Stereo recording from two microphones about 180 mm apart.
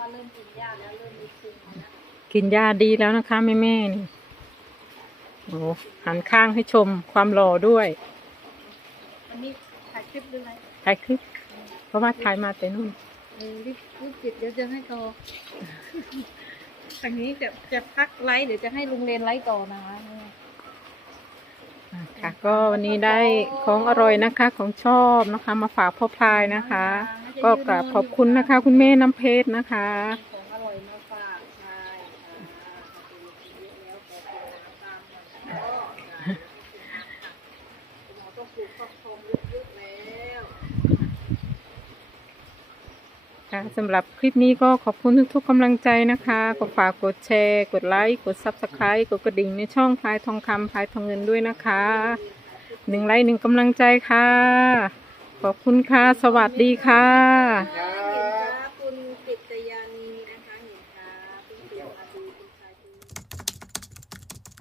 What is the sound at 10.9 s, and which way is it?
Speech, 10° left (ahead or behind).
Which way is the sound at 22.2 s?
5° left (ahead or behind).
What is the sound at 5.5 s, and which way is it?
Speech, centre (ahead or behind).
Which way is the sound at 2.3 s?
Centre (ahead or behind).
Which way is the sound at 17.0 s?
65° left (ahead or behind).